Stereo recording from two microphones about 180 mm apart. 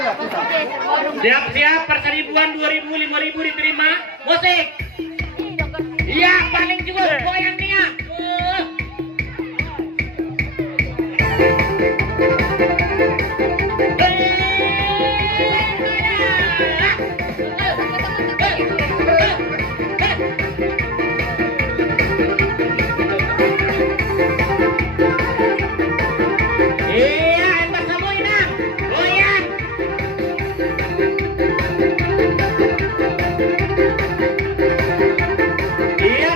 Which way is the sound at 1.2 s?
60° right (ahead or behind).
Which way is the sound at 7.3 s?
55° right (ahead or behind).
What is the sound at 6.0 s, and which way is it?
A man's voice, 55° right (ahead or behind).